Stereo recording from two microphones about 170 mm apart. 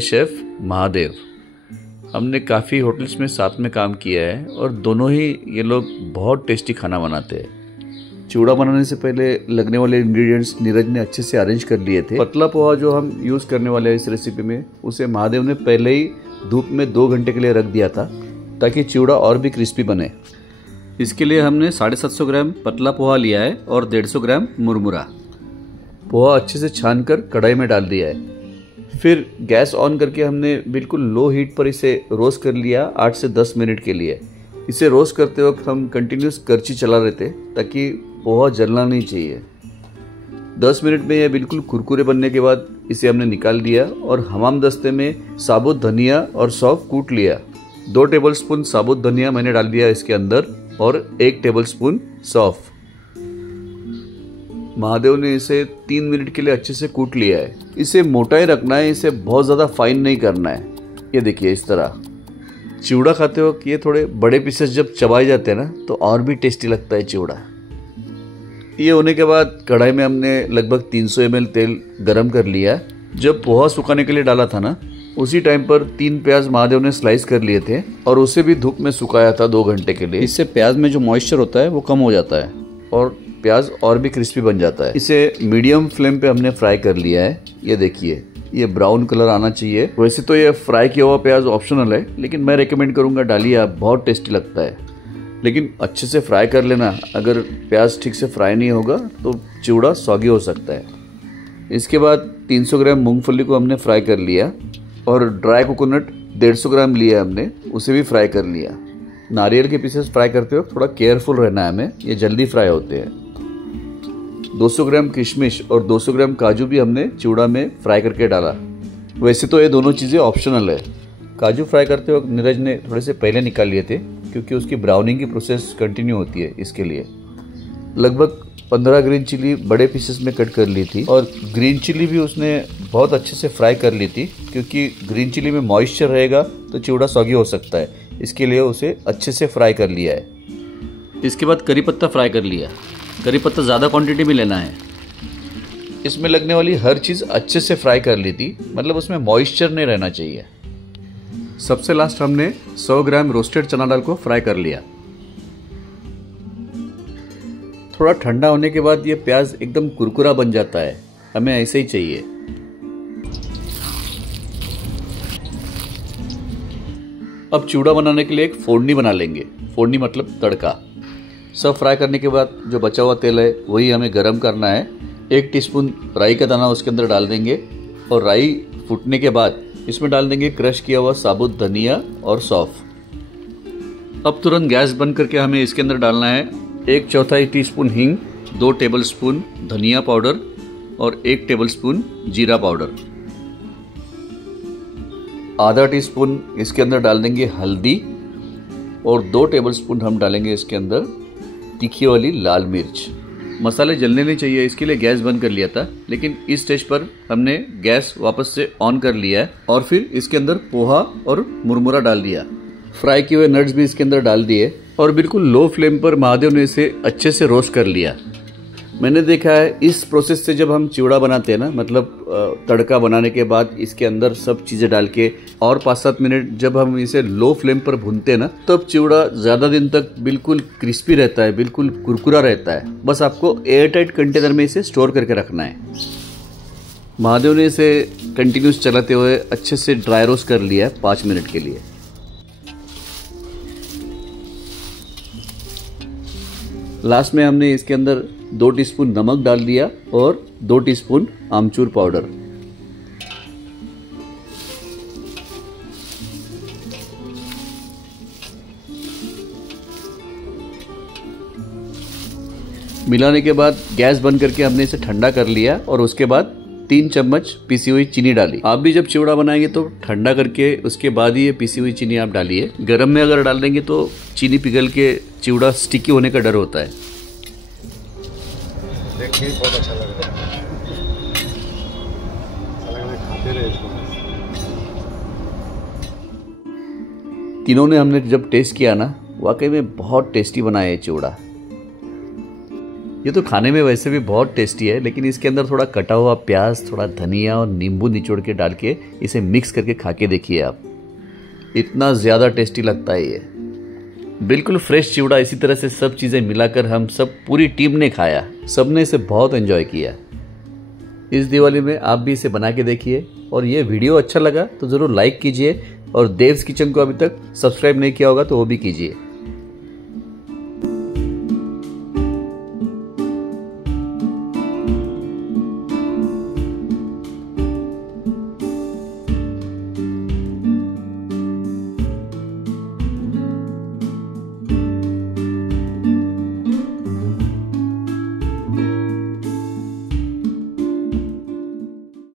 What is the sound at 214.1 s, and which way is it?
Speech, 25° right (ahead or behind).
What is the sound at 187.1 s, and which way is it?
Speech, 10° left (ahead or behind).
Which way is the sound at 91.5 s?
10° left (ahead or behind).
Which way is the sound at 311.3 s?
10° right (ahead or behind).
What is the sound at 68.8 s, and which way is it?
Speech, 10° right (ahead or behind).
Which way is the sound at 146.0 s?
10° right (ahead or behind).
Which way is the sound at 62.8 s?
Centre (ahead or behind).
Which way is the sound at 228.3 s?
5° left (ahead or behind).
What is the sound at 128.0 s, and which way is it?
Speech, 15° left (ahead or behind).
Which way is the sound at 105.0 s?
Centre (ahead or behind).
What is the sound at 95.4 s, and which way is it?
Speech, centre (ahead or behind).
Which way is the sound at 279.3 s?
15° right (ahead or behind).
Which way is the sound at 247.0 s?
15° right (ahead or behind).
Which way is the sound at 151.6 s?
5° right (ahead or behind).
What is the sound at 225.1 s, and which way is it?
Speech, centre (ahead or behind).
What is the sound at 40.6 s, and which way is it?
Speech, 5° left (ahead or behind).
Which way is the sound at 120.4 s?
5° right (ahead or behind).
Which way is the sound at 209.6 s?
25° right (ahead or behind).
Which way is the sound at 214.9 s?
Centre (ahead or behind).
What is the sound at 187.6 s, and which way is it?
A man's voice, 5° right (ahead or behind).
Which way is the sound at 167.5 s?
5° right (ahead or behind).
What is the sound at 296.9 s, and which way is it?
Speech, centre (ahead or behind).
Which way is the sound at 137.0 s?
10° right (ahead or behind).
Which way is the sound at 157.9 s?
15° right (ahead or behind).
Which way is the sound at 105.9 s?
20° right (ahead or behind).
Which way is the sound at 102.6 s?
30° right (ahead or behind).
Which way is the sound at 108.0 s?
20° right (ahead or behind).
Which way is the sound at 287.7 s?
10° right (ahead or behind).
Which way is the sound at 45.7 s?
Centre (ahead or behind).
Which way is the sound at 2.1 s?
5° right (ahead or behind).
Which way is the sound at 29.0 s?
Centre (ahead or behind).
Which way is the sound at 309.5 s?
5° left (ahead or behind).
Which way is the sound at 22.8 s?
Centre (ahead or behind).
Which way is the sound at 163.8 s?
35° right (ahead or behind).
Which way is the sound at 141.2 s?
5° left (ahead or behind).